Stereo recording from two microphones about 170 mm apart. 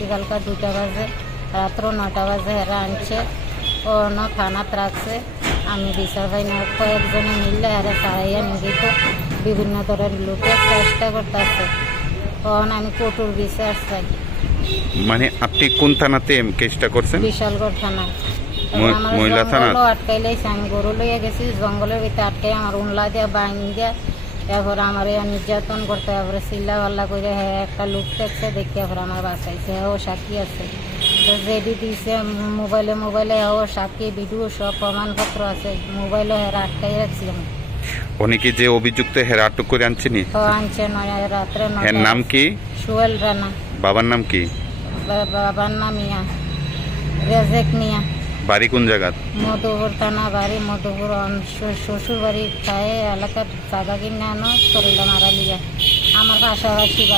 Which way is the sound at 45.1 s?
30° left (ahead or behind).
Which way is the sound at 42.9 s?
30° left (ahead or behind).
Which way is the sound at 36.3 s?
30° left (ahead or behind).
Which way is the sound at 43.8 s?
10° left (ahead or behind).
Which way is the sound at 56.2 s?
15° left (ahead or behind).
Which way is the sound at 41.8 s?
10° left (ahead or behind).